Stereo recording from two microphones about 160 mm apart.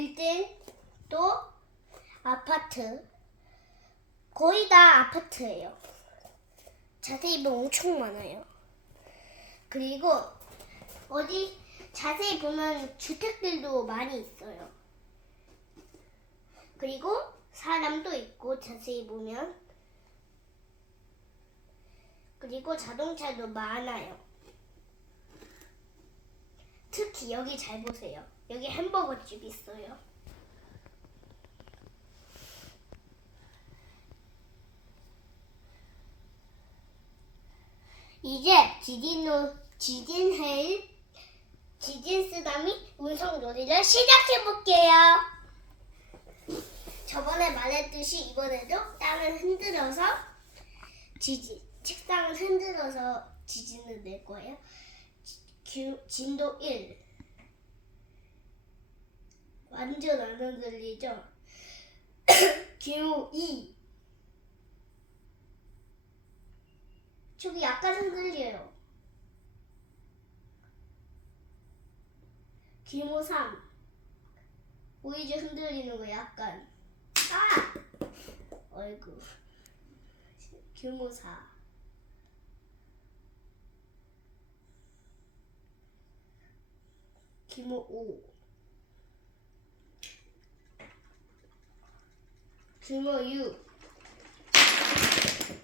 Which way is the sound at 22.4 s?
10° left (ahead or behind).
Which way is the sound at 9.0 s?
55° right (ahead or behind).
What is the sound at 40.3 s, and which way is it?
A child's voice, 15° right (ahead or behind).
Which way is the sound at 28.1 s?
10° left (ahead or behind).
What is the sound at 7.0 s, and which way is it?
A child's voice, 65° right (ahead or behind).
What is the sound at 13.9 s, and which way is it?
A woman's voice, 10° left (ahead or behind).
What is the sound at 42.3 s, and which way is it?
A child's voice, 5° right (ahead or behind).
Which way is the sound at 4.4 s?
45° right (ahead or behind).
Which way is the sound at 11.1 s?
15° right (ahead or behind).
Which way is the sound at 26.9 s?
20° left (ahead or behind).